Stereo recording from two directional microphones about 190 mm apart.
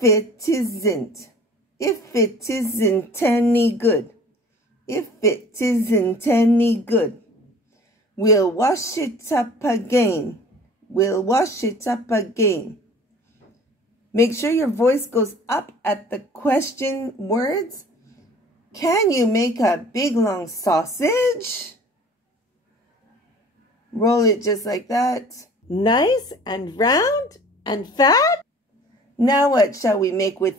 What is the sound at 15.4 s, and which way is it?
A woman's voice, 15° left (ahead or behind).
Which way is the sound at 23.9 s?
15° left (ahead or behind).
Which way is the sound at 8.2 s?
15° left (ahead or behind).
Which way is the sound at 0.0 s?
15° left (ahead or behind).